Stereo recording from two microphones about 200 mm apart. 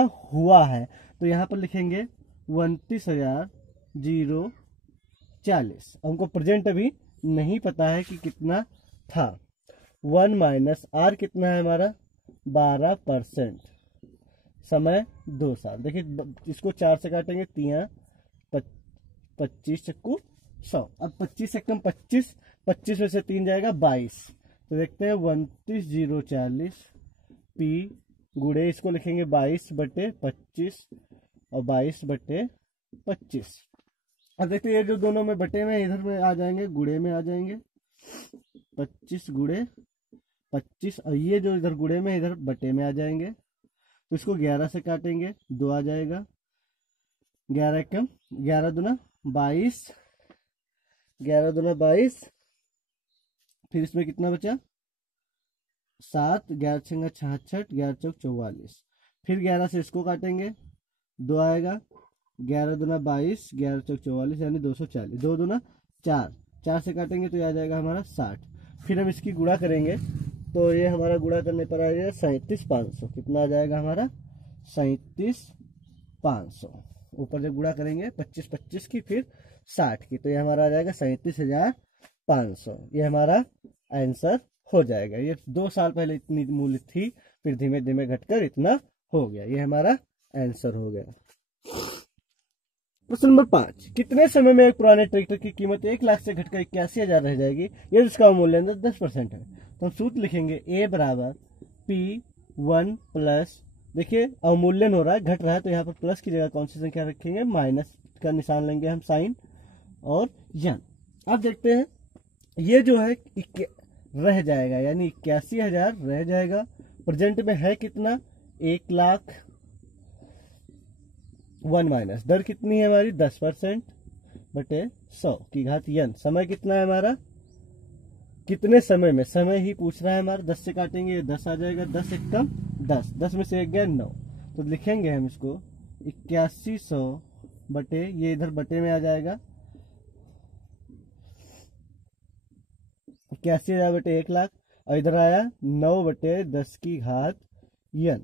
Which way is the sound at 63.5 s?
40° left (ahead or behind).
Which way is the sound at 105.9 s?
40° left (ahead or behind).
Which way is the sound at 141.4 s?
45° left (ahead or behind).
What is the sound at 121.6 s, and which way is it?
Speech, 40° left (ahead or behind).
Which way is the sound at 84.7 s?
45° left (ahead or behind).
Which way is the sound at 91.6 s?
25° left (ahead or behind).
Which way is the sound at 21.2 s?
45° left (ahead or behind).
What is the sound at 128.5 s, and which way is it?
A man's voice, 45° left (ahead or behind).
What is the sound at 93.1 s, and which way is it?
Speech, 20° left (ahead or behind).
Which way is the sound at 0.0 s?
35° left (ahead or behind).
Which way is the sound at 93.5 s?
45° left (ahead or behind).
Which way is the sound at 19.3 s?
40° left (ahead or behind).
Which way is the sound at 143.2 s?
40° left (ahead or behind).